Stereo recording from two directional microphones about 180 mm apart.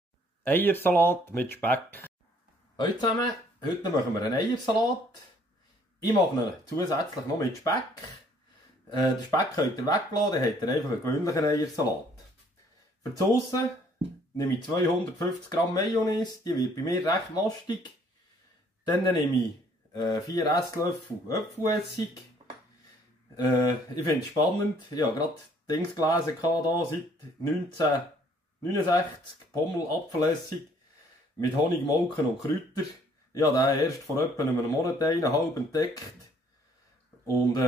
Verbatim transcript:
Eiersalat mit Speck. Hallo zusammen, heute machen wir einen Eiersalat. Ich mache ihn zusätzlich noch mit Speck. Äh, den Speck könnt ihr weglassen, dann habt ihr einfach einen gewöhnlichen Eiersalat. Für die Sauce nehme ich zweihundertfünfzig Gramm Mayonnaise, die wird bei mir recht mastig. Dann nehme ich äh, vier Esslöffel Apfelessig. Äh, ich finde es spannend, ich habe gerade Dings gelesen, hier, seit neunzehnhundertneunundsechzig, Pommel-Apfelessig mit Honig, Molken und Kräuter. Ich habe den erst vor etwa einem Monat eineinhalb entdeckt. Und, äh,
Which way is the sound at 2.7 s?
25° left (ahead or behind).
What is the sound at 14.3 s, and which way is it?
Speech, 20° left (ahead or behind).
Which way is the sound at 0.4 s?
10° left (ahead or behind).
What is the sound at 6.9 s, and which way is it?
Speech, 20° left (ahead or behind).